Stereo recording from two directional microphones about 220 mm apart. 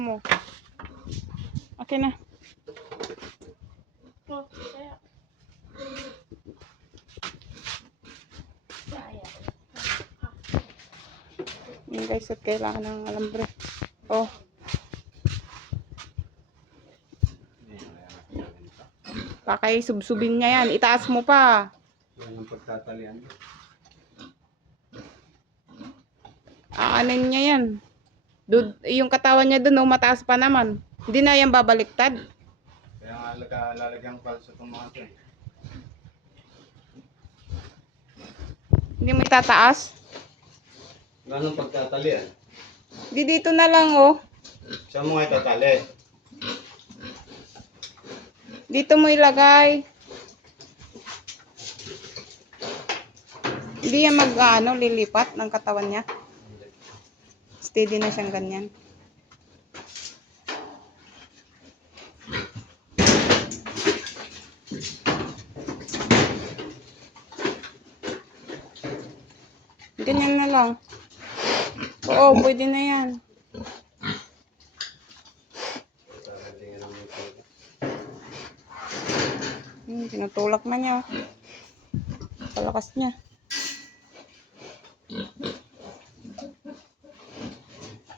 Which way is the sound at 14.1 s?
20° right (ahead or behind).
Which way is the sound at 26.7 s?
10° right (ahead or behind).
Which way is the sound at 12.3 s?
20° right (ahead or behind).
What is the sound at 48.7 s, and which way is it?
Speech, 15° right (ahead or behind).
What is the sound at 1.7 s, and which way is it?
Dog, 25° right (ahead or behind).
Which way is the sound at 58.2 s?
10° right (ahead or behind).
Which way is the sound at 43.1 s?
15° right (ahead or behind).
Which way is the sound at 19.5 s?
10° right (ahead or behind).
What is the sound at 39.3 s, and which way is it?
Speech, centre (ahead or behind).